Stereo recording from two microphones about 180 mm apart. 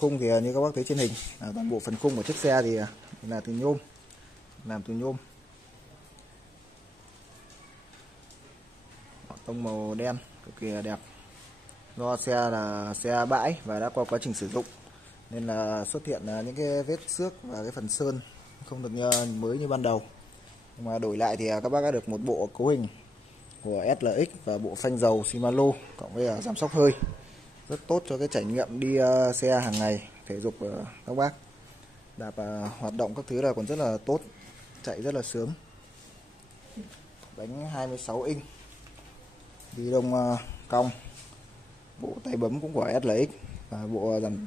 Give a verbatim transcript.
Khung thì như các bác thấy trên hình, à, toàn bộ phần khung của chiếc xe thì là từ nhôm, làm từ nhôm, tông màu đen cực kỳ đẹp. Do xe là xe bãi và đã qua quá trình sử dụng nên là xuất hiện những cái vết xước và cái phần sơn không được như, mới như ban đầu. Nhưng mà đổi lại thì các bác đã được một bộ cấu hình của ét lờ ích và bộ phanh dầu Shimano cộng với giảm sóc hơi, rất tốt cho cái trải nghiệm đi uh, xe hàng ngày thể dục của uh, các bác. Đạp uh, hoạt động các thứ là còn rất là tốt, chạy rất là sướng. Bánh hai mươi sáu inch, đi đông uh, cong, bộ tay bấm cũng của ét lờ ích và bộ giảm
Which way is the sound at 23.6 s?
45° left (ahead or behind).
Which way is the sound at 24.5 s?
20° left (ahead or behind).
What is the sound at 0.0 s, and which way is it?
Speech, 10° left (ahead or behind).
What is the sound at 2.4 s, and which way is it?
Speech, 15° right (ahead or behind).